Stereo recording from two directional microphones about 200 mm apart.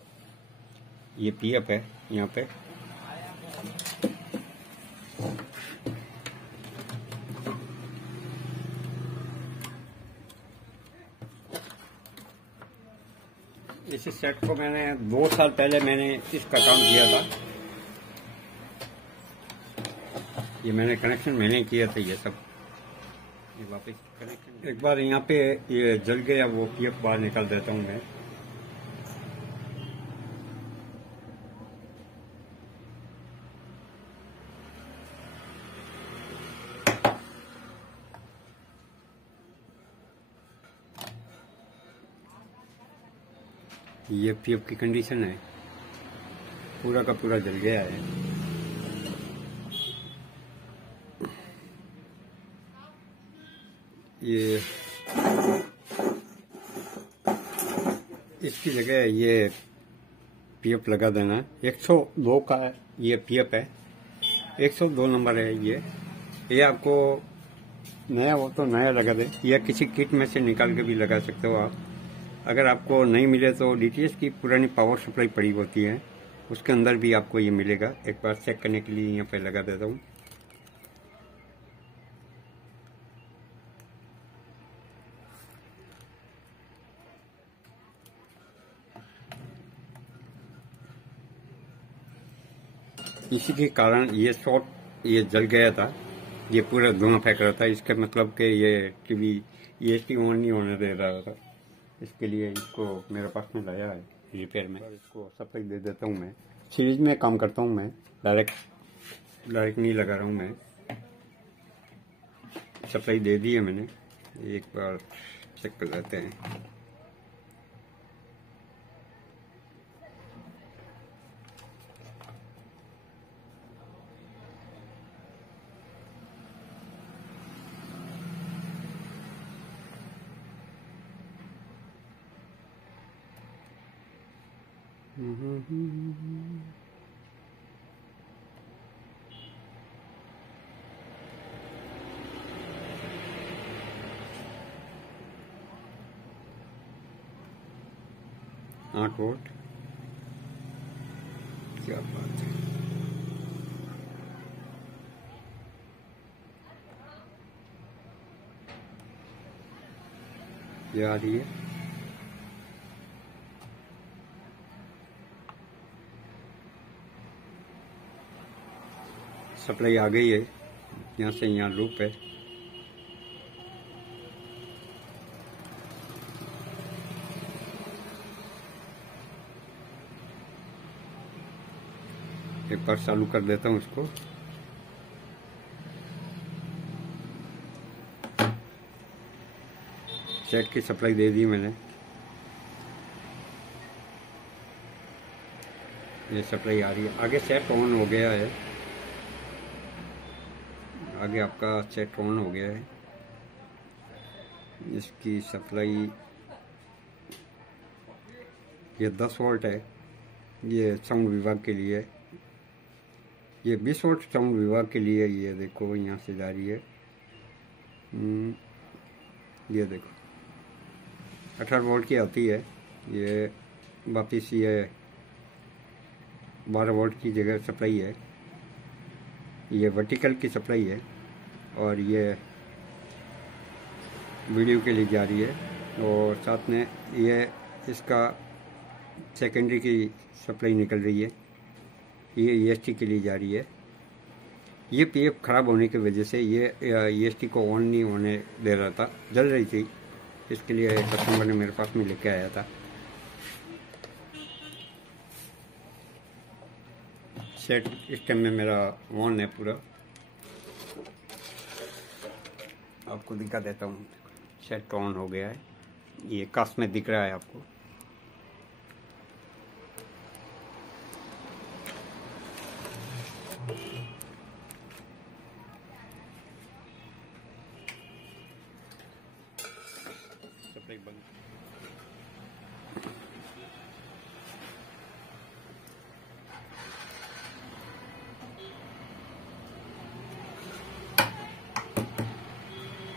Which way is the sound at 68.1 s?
30° right (ahead or behind).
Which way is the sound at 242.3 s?
65° right (ahead or behind).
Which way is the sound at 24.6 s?
50° right (ahead or behind).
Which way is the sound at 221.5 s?
55° right (ahead or behind).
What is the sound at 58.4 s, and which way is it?
Speech, 50° right (ahead or behind).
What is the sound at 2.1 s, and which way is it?
Speech, 45° right (ahead or behind).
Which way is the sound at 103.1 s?
15° right (ahead or behind).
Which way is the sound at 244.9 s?
60° right (ahead or behind).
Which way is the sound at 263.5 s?
10° right (ahead or behind).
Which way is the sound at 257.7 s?
60° right (ahead or behind).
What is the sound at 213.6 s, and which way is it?
Speech, 60° right (ahead or behind).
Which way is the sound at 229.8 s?
60° right (ahead or behind).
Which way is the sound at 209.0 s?
60° right (ahead or behind).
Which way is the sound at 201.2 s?
65° right (ahead or behind).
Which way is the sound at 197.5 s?
60° right (ahead or behind).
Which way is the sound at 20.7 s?
60° right (ahead or behind).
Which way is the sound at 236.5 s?
60° right (ahead or behind).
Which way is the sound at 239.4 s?
60° right (ahead or behind).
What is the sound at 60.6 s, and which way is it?
A man's voice, 45° right (ahead or behind).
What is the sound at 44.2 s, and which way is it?
Speech, 60° right (ahead or behind).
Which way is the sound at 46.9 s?
50° right (ahead or behind).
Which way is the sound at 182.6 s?
60° right (ahead or behind).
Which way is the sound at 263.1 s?
30° right (ahead or behind).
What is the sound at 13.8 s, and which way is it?
Speech, 45° right (ahead or behind).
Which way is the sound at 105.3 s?
15° right (ahead or behind).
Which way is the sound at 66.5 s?
60° right (ahead or behind).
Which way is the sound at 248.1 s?
60° right (ahead or behind).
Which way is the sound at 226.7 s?
60° right (ahead or behind).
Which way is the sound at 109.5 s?
60° right (ahead or behind).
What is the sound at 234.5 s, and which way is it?
Speech, 60° right (ahead or behind).